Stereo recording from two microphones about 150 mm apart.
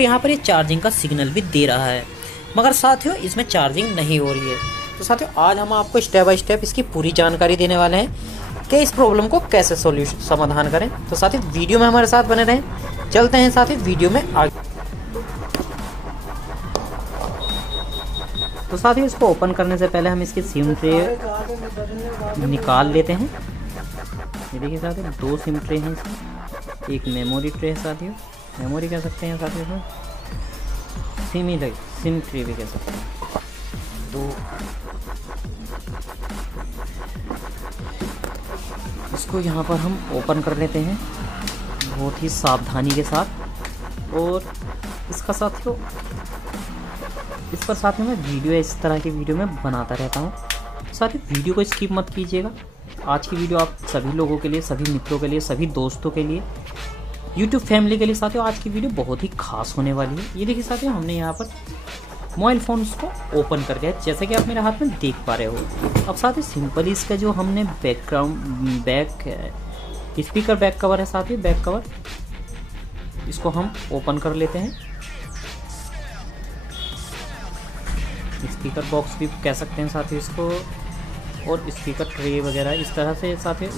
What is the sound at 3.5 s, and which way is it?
A woman's voice, 30° left (ahead or behind).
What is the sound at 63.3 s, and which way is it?
Speech, centre (ahead or behind).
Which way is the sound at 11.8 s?
15° left (ahead or behind).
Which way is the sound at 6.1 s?
20° left (ahead or behind).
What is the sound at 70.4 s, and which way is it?
Speech, 5° right (ahead or behind).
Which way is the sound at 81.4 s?
Centre (ahead or behind).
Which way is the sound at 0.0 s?
30° left (ahead or behind).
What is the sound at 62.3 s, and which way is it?
Speech, centre (ahead or behind).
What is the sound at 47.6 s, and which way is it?
Speech, 5° right (ahead or behind).